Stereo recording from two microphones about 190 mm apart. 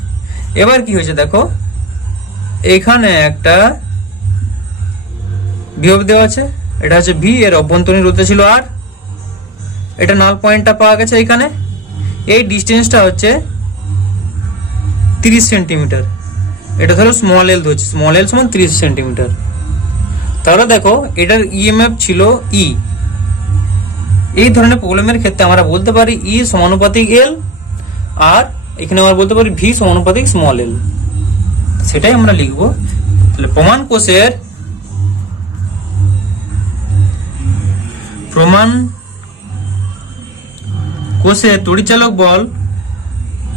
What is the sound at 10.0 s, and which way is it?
A man's voice, 55° left (ahead or behind).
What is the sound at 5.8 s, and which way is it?
A man's voice, 55° left (ahead or behind).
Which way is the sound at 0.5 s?
65° left (ahead or behind).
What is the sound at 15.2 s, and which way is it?
A man's voice, 55° left (ahead or behind).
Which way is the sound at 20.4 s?
45° left (ahead or behind).